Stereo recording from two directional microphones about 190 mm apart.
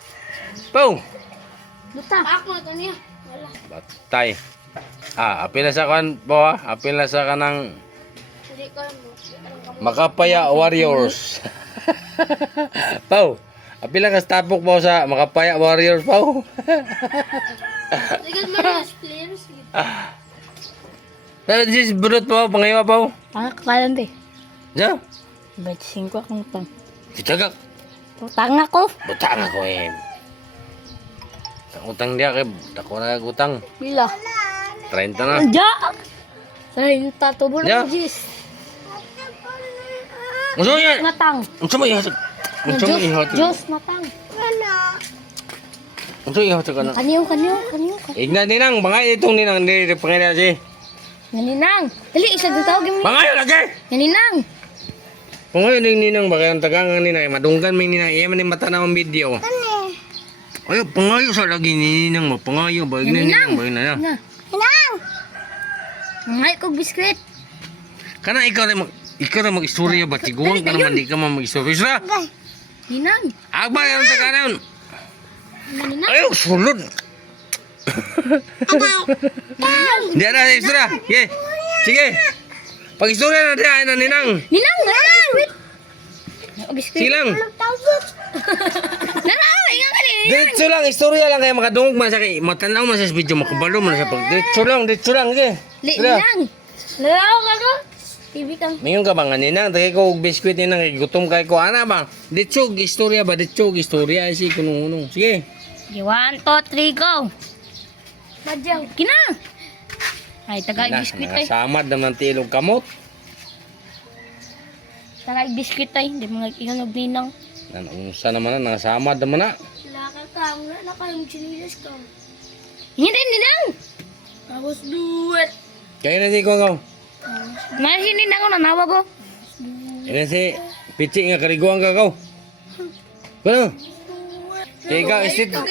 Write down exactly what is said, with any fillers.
Boom! Luta. Ako ito niya. Wala. Batay. Ah, apil na sa kan po ha. Apil na sa kanang Makapaya Warriors. Pau. Apil na ka tapok po sa Makapaya Warriors, Pau. Ligat mo na players. Pero this burot po, pangayawa po. Ah, kakalan di. Diyan? Ba't ko akong tang. Kitagak. Utang ako. Utang ako eh. Utang dia kay dako na utang. Pila? thirty na. Ja. thirty to bulan jis. Unsa yan? Matang. Unsa mo ihatag? Unsa mo ihatag? Jos matang. Wala. Unsa ihatag kana? Kaniyo kaniyo kaniyo. Igna ninang, bangay itong ninang di pangila si. Ninang. Dali isa dito tawag mi. Bangay lagi. Ninang. Kung ngayon yung ninang baka yung tagangan ninang, madunggan may ninang, iya man yung mata na ang video. Ay, pangayo sa lagi ninang mo, pangayo, bagay na ninang, bagay na na. Ninang! Pangayo kong biskret. Kana ikaw na mag, ikaw na mag-istorya ba? Tiguan ka naman, di ka man mag-istorya. Isra! Ninang! Agba yung tagangan. Ayaw, sulod. Di na, Isra. Ye, sige. Pag-istorya na diyan na ninang. Ninang! Silang. Nanaw, ingat ka rin. Diretso lang, istorya lang kayo makadungog man sa kay. Matanaw man sa video, makabalo man sa pag. Diretso lang, diretso lang. Ninang. Nanaw ka ko? T V kang. Ngayon ka ba nga ninang? Tagay ko biskuit ninang, gutom kayo ko. Ana ba? Diretso, istorya ba? Diretso, istorya. Ay si kunong-unong. Sige. one, two, three, go. Madyaw. Kinang. Ay, taga-biskuit ay. Nakasamad naman tilog kamot. Taga-biskuit ay. Hindi mga inganog ninang. Nanunsa naman na. Nakasamad naman na. Laka ka. Wala ka yung chinilas ka. Hindi, ninang. Tapos duwet. Kaya na si ko ko. Mahin ninang ko. Nanawa ko. Kaya si Pichi nga kariguan ka ko. Kano? Kaya ka, istit.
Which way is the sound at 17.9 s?
15° right (ahead or behind).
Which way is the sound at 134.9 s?
35° right (ahead or behind).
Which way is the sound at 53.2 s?
15° right (ahead or behind).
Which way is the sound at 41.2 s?
30° left (ahead or behind).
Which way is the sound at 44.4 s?
25° right (ahead or behind).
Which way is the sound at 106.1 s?
30° left (ahead or behind).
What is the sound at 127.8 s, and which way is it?
A woman's voice, 45° left (ahead or behind).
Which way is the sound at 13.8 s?
Centre (ahead or behind).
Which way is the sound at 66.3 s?
45° left (ahead or behind).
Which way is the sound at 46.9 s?
45° left (ahead or behind).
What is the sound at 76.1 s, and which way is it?
Speech, 10° left (ahead or behind).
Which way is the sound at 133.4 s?
30° right (ahead or behind).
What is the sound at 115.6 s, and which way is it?
A woman's voice, 30° left (ahead or behind).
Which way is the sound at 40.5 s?
Centre (ahead or behind).